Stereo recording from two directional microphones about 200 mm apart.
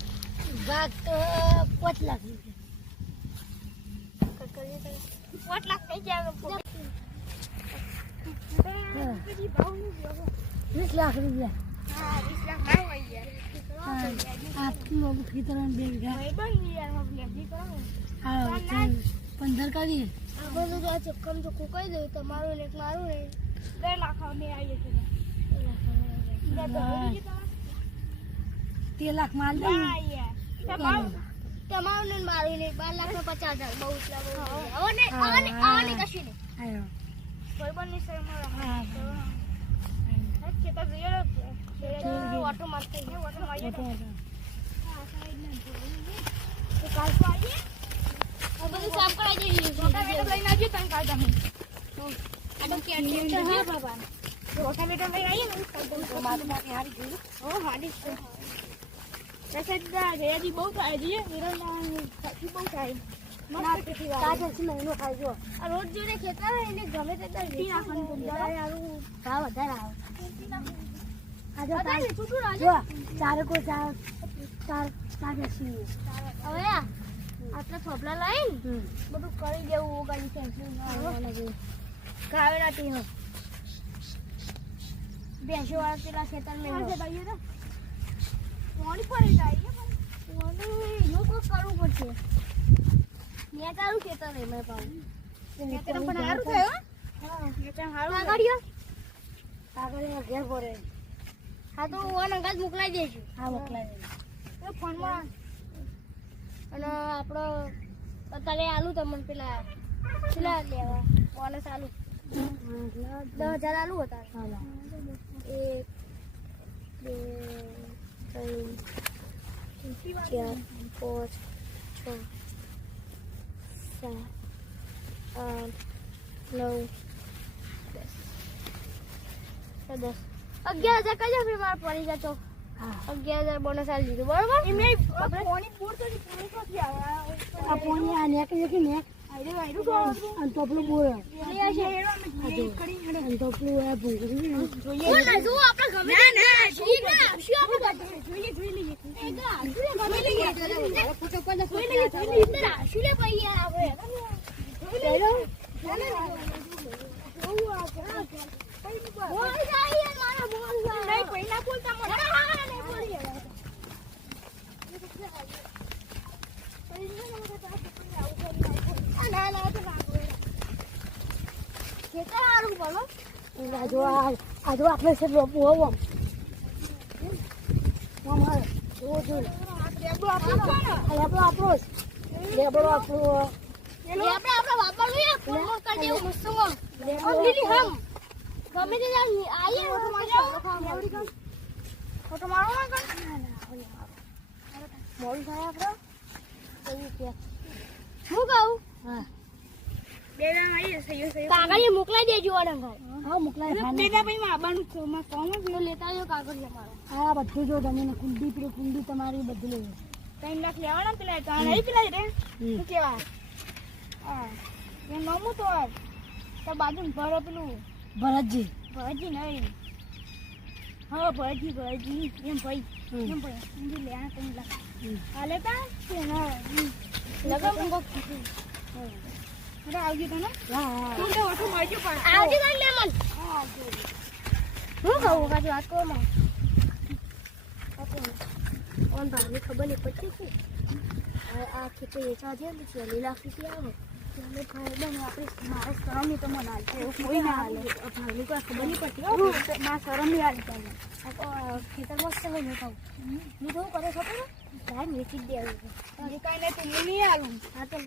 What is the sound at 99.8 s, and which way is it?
Speech, 10° right (ahead or behind).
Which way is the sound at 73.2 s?
5° right (ahead or behind).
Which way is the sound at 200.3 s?
45° right (ahead or behind).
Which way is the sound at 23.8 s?
Centre (ahead or behind).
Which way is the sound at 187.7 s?
20° left (ahead or behind).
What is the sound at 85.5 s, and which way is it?
Speech, 15° right (ahead or behind).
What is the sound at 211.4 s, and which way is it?
Speech, 25° right (ahead or behind).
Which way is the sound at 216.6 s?
20° right (ahead or behind).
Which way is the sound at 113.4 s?
10° right (ahead or behind).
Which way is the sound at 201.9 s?
10° right (ahead or behind).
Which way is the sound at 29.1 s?
Centre (ahead or behind).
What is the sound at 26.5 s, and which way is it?
Speech, centre (ahead or behind).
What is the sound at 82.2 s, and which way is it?
Speech, 40° right (ahead or behind).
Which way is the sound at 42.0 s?
10° right (ahead or behind).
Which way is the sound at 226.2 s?
Centre (ahead or behind).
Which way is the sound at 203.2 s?
25° right (ahead or behind).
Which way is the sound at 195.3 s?
Centre (ahead or behind).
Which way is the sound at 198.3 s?
10° left (ahead or behind).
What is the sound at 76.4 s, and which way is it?
Speech, centre (ahead or behind).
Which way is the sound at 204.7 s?
5° right (ahead or behind).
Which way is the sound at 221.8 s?
5° right (ahead or behind).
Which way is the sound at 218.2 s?
Centre (ahead or behind).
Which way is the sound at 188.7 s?
25° left (ahead or behind).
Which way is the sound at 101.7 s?
10° right (ahead or behind).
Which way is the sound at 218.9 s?
10° right (ahead or behind).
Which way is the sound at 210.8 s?
30° right (ahead or behind).